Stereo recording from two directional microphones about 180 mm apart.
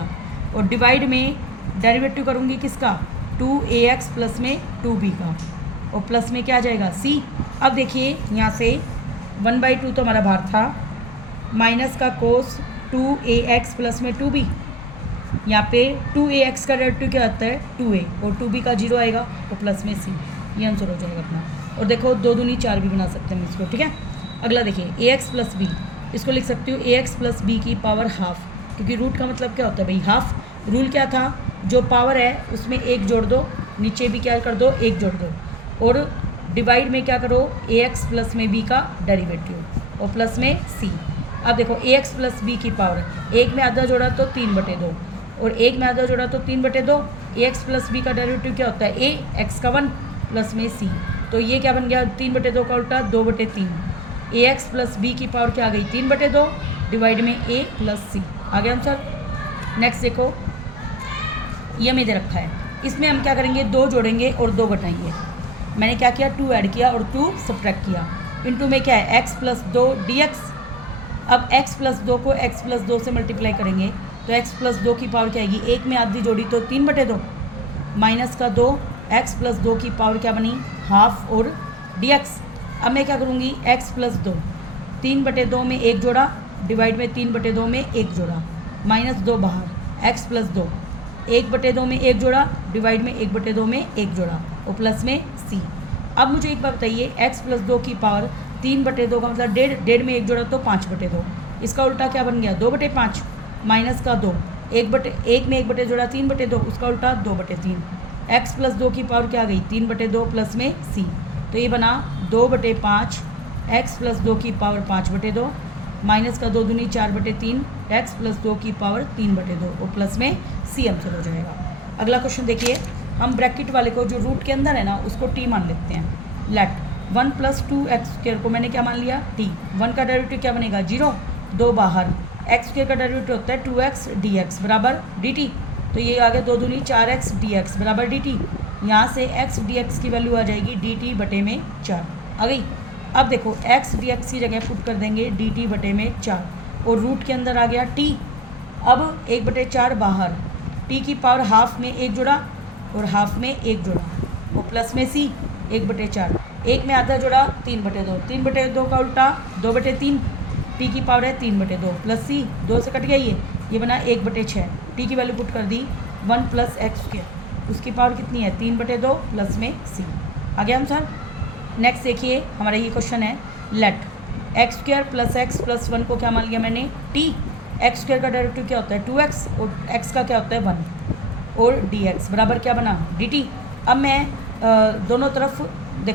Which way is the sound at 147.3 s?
65° right (ahead or behind).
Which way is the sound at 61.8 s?
75° right (ahead or behind).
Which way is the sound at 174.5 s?
55° right (ahead or behind).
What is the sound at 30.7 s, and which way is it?
A woman's voice, 75° right (ahead or behind).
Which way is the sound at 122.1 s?
60° right (ahead or behind).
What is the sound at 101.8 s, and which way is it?
A woman's voice, 60° right (ahead or behind).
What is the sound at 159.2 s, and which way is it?
A woman's voice, 65° right (ahead or behind).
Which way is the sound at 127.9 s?
65° right (ahead or behind).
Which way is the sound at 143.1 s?
65° right (ahead or behind).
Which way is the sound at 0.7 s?
70° right (ahead or behind).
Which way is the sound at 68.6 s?
50° right (ahead or behind).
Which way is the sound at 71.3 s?
50° right (ahead or behind).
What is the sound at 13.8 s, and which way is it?
A woman's voice, 65° right (ahead or behind).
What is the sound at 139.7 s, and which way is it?
A woman's voice, 65° right (ahead or behind).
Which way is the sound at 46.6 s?
70° right (ahead or behind).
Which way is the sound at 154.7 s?
65° right (ahead or behind).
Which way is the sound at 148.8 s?
65° right (ahead or behind).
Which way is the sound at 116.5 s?
65° right (ahead or behind).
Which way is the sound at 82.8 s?
55° right (ahead or behind).